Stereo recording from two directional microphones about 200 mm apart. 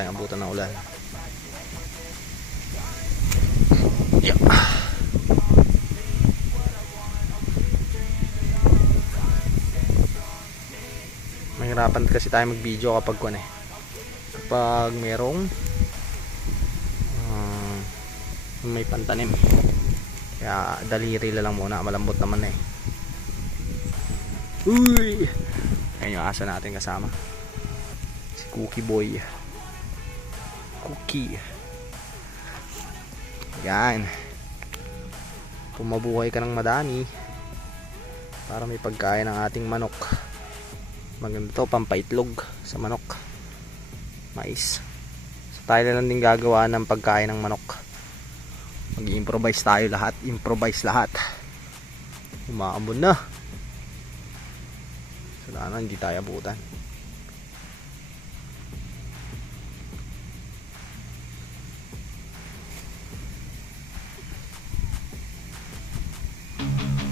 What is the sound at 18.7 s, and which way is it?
Speech, 25° left (ahead or behind).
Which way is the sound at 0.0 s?
15° left (ahead or behind).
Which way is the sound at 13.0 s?
Centre (ahead or behind).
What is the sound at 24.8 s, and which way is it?
Speech, 25° left (ahead or behind).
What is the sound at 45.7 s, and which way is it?
Speech, 10° left (ahead or behind).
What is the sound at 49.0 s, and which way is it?
Speech, 15° left (ahead or behind).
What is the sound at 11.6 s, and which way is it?
Speech, 10° left (ahead or behind).